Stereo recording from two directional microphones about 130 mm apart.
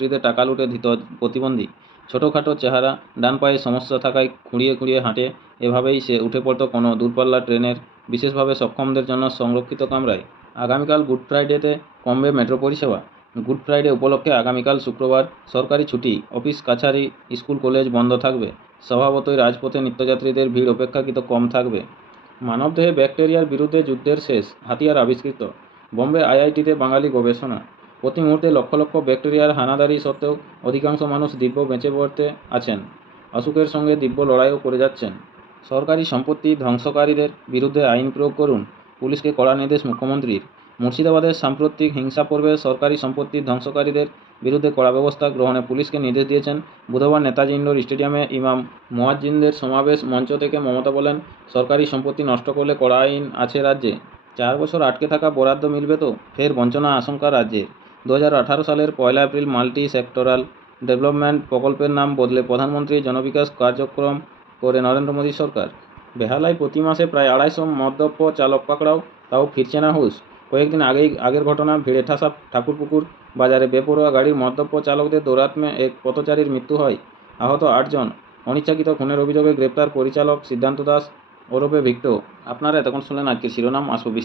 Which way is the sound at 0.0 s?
40° right (ahead or behind).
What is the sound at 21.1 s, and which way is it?
Speech, 35° right (ahead or behind).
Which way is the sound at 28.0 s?
40° right (ahead or behind).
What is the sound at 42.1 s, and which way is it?
Speech, 40° right (ahead or behind).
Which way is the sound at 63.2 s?
30° right (ahead or behind).